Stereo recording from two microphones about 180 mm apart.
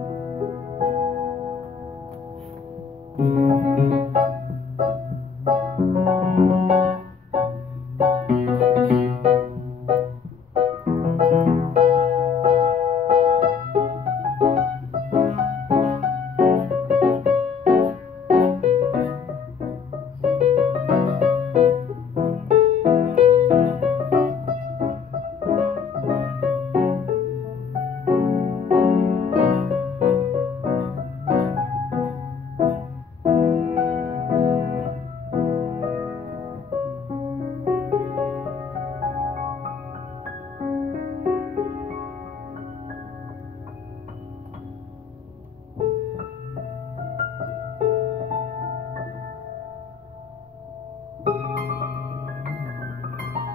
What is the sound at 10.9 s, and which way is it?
Music, 45° right (ahead or behind).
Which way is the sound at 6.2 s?
45° right (ahead or behind).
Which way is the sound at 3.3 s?
35° right (ahead or behind).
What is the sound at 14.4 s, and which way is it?
Music, 30° right (ahead or behind).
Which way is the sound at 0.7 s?
40° right (ahead or behind).